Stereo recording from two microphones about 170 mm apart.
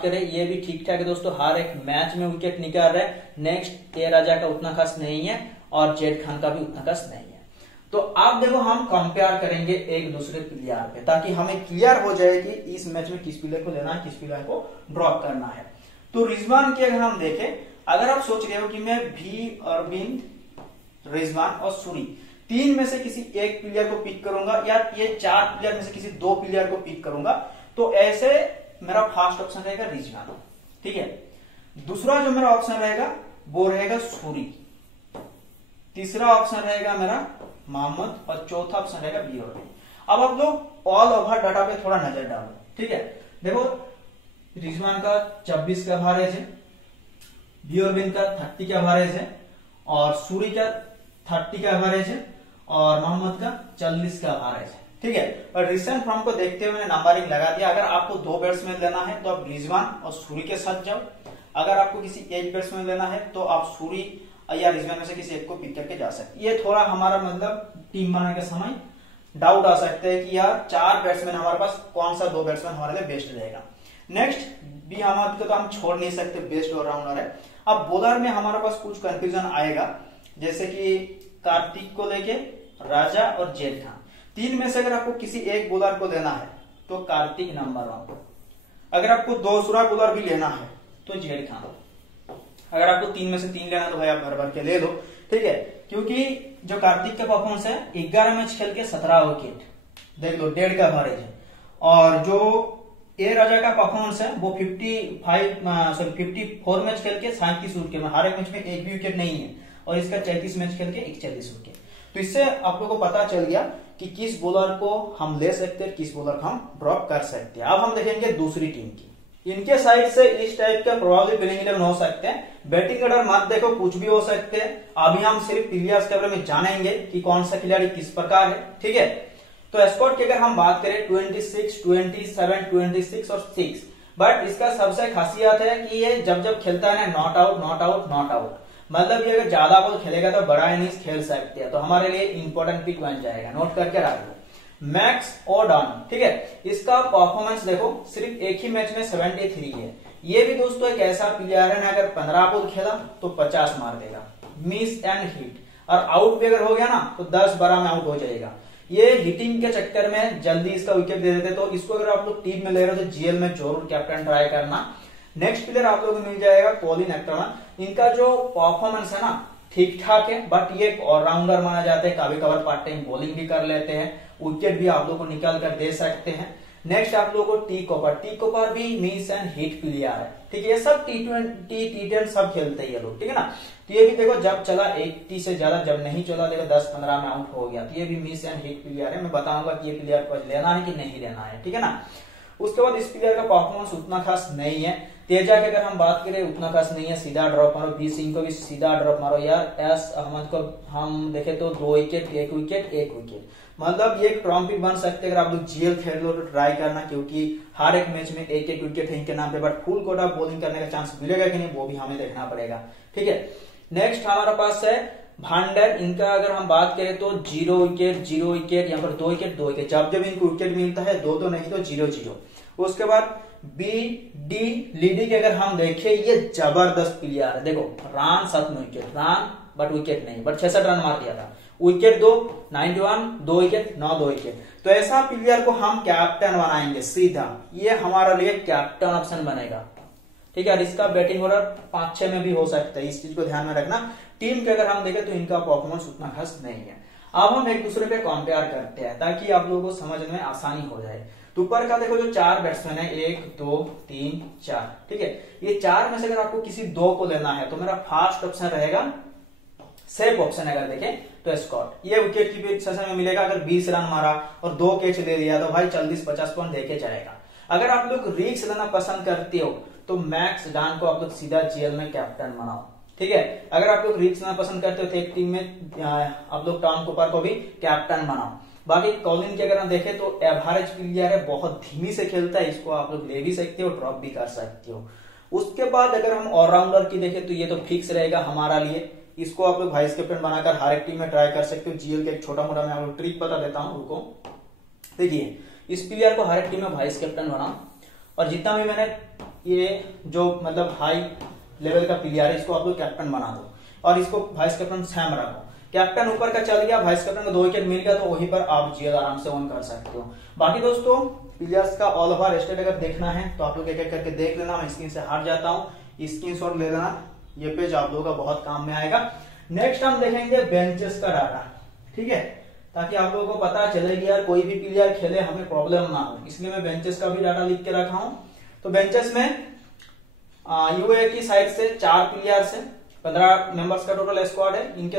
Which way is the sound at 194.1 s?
25° left (ahead or behind).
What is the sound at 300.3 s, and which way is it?
A man's voice, 25° left (ahead or behind).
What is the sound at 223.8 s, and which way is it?
Speech, 25° left (ahead or behind).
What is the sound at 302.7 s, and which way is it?
A man's voice, 15° left (ahead or behind).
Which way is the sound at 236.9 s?
15° left (ahead or behind).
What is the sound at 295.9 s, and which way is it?
Speech, 30° left (ahead or behind).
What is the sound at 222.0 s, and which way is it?
A man's voice, 15° left (ahead or behind).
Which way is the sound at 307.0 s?
25° left (ahead or behind).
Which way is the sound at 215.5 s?
30° left (ahead or behind).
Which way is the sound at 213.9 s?
25° left (ahead or behind).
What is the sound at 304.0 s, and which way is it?
A man's voice, 30° left (ahead or behind).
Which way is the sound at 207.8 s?
25° left (ahead or behind).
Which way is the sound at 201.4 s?
30° left (ahead or behind).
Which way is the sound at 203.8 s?
25° left (ahead or behind).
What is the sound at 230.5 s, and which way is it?
Speech, 30° left (ahead or behind).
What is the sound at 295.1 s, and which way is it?
Speech, 20° left (ahead or behind).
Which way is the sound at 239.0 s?
30° left (ahead or behind).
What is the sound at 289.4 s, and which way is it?
A man's voice, 15° left (ahead or behind).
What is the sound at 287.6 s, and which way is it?
A man's voice, 30° left (ahead or behind).